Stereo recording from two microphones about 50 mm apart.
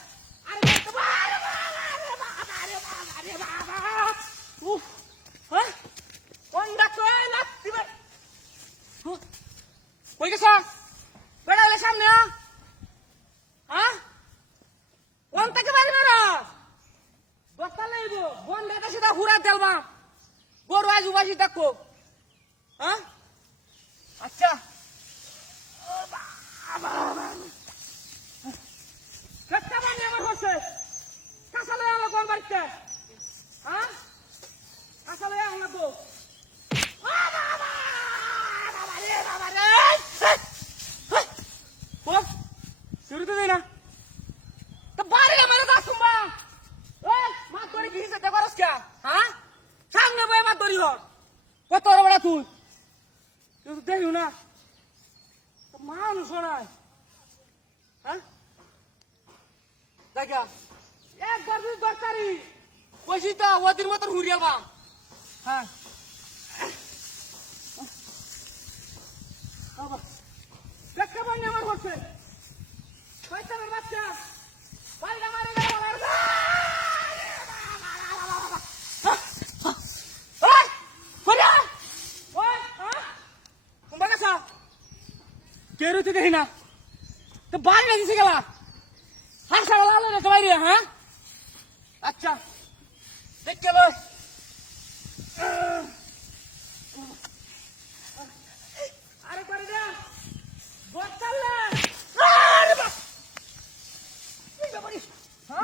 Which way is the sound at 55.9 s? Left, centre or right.
Right.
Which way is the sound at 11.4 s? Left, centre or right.
Right.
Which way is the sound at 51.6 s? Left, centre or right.
Right.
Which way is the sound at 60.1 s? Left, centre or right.
Right.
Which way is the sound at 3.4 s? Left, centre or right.
Right.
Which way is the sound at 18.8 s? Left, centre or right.
Right.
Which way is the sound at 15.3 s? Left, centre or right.
Right.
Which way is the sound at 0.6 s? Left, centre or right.
Centre.